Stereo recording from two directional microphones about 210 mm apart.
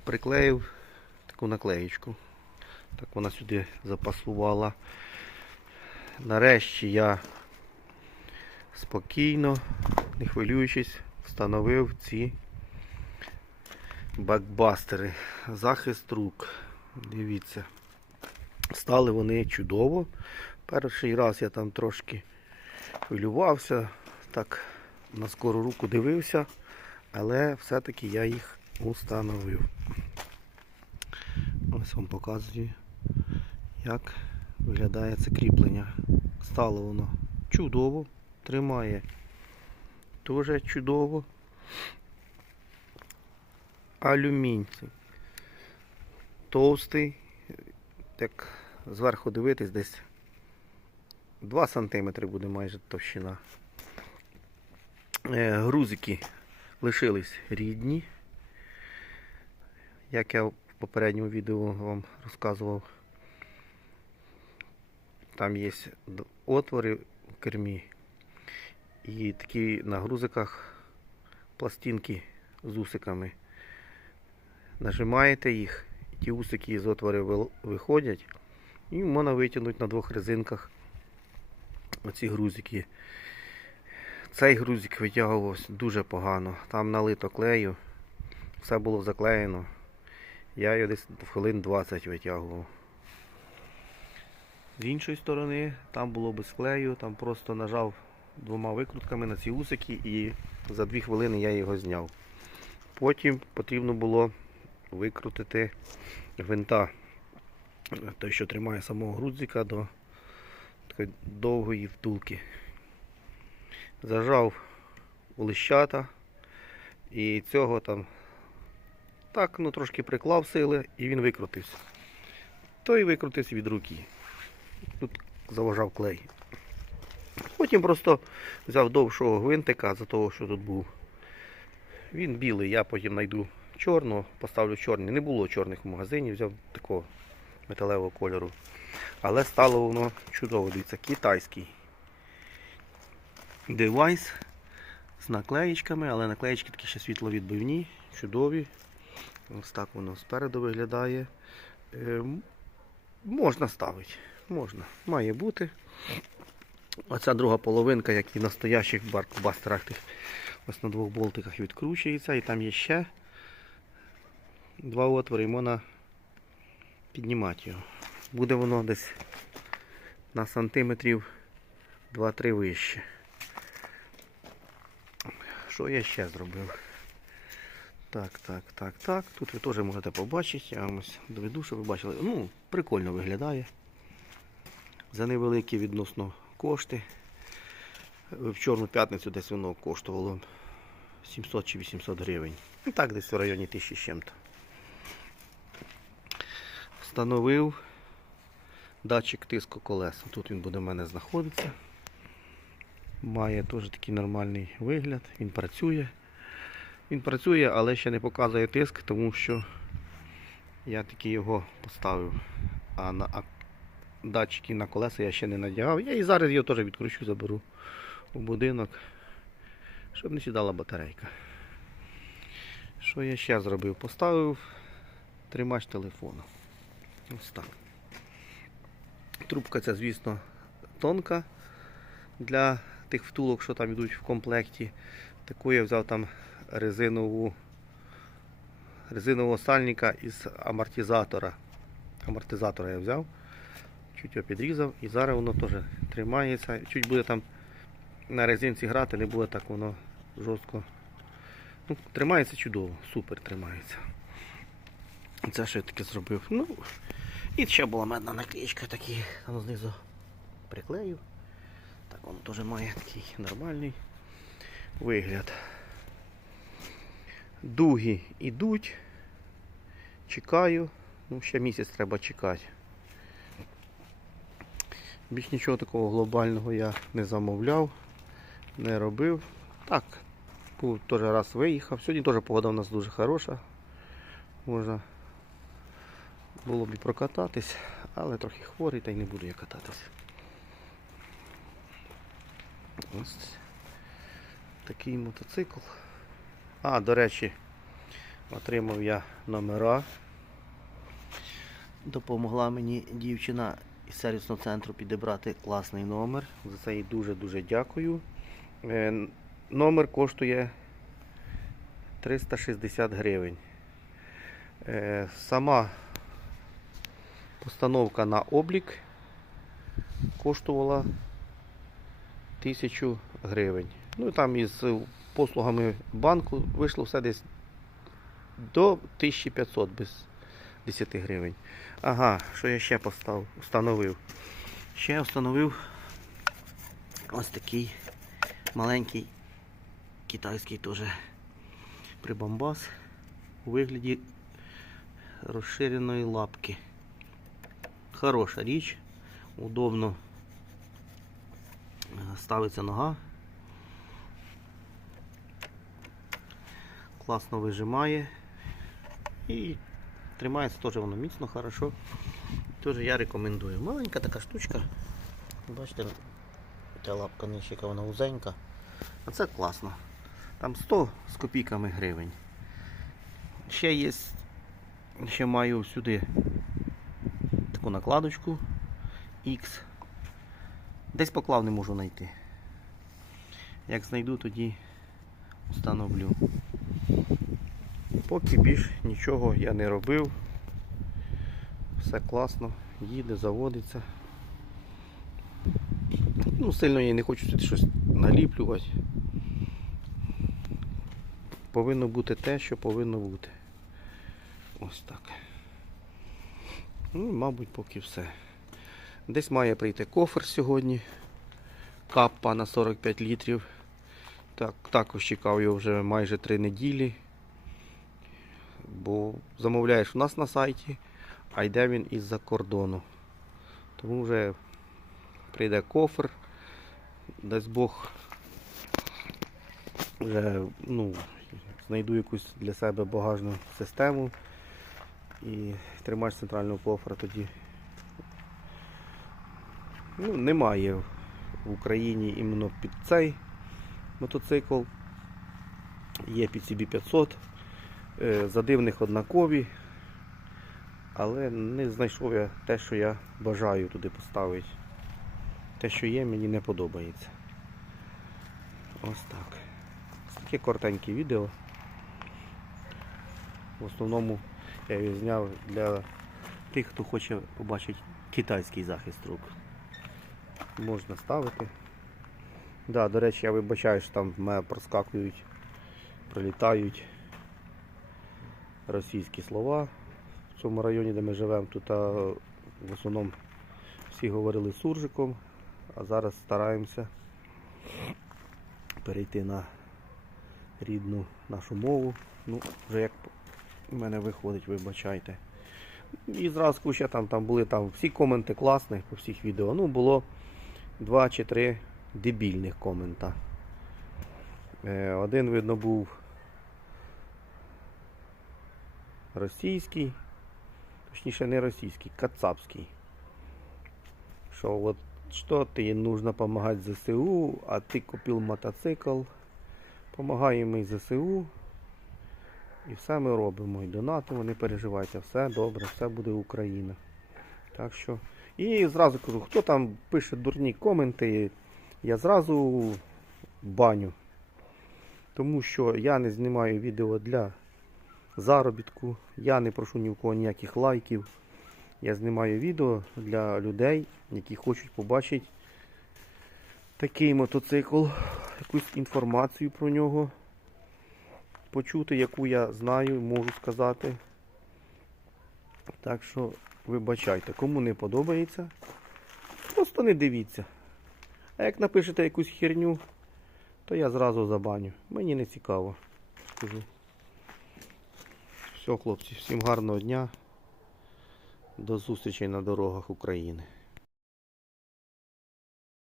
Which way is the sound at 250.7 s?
25° left (ahead or behind).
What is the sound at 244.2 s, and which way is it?
Speech, centre (ahead or behind).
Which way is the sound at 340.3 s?
10° right (ahead or behind).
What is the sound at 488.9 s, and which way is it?
Speech, 10° right (ahead or behind).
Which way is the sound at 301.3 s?
5° right (ahead or behind).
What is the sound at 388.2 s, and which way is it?
Speech, 20° right (ahead or behind).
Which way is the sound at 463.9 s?
5° right (ahead or behind).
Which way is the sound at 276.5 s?
5° right (ahead or behind).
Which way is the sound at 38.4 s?
5° right (ahead or behind).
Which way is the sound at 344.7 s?
10° right (ahead or behind).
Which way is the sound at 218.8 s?
Centre (ahead or behind).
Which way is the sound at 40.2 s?
5° right (ahead or behind).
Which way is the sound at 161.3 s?
Centre (ahead or behind).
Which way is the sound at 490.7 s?
10° right (ahead or behind).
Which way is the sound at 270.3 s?
5° right (ahead or behind).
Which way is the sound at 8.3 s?
10° right (ahead or behind).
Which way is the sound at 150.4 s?
20° left (ahead or behind).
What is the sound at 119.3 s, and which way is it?
Speech, 5° right (ahead or behind).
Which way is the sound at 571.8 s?
5° left (ahead or behind).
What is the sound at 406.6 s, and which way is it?
Speech, 5° right (ahead or behind).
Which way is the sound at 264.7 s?
5° right (ahead or behind).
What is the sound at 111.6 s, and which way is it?
Speech, 5° right (ahead or behind).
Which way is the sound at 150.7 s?
Centre (ahead or behind).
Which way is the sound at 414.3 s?
Centre (ahead or behind).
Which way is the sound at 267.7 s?
5° right (ahead or behind).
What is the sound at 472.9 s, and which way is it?
Speech, 10° right (ahead or behind).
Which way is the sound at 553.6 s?
10° right (ahead or behind).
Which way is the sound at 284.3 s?
5° right (ahead or behind).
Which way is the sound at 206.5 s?
Centre (ahead or behind).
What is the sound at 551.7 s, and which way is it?
Speech, 10° right (ahead or behind).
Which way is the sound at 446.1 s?
10° right (ahead or behind).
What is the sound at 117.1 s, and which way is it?
Speech, 5° right (ahead or behind).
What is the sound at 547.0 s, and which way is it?
Speech, 10° right (ahead or behind).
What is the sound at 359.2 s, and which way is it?
Chicken, 10° right (ahead or behind).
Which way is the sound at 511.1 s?
10° right (ahead or behind).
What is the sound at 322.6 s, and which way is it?
Speech, 5° right (ahead or behind).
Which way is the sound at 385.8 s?
5° right (ahead or behind).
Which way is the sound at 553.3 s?
5° left (ahead or behind).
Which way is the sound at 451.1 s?
10° right (ahead or behind).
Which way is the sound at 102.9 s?
5° right (ahead or behind).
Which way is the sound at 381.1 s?
15° right (ahead or behind).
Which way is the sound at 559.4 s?
5° left (ahead or behind).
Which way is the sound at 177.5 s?
15° right (ahead or behind).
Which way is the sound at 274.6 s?
10° right (ahead or behind).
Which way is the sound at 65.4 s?
5° right (ahead or behind).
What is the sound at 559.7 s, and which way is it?
Speech, 10° right (ahead or behind).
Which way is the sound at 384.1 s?
5° right (ahead or behind).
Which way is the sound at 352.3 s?
10° right (ahead or behind).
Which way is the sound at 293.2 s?
5° right (ahead or behind).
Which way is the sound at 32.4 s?
10° right (ahead or behind).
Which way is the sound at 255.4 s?
Centre (ahead or behind).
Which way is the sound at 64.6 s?
5° right (ahead or behind).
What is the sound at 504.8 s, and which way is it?
Speech, 5° right (ahead or behind).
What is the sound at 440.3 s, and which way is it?
Speech, 10° right (ahead or behind).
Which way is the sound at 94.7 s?
10° right (ahead or behind).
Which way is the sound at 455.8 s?
10° right (ahead or behind).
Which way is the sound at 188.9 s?
5° right (ahead or behind).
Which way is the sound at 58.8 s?
5° right (ahead or behind).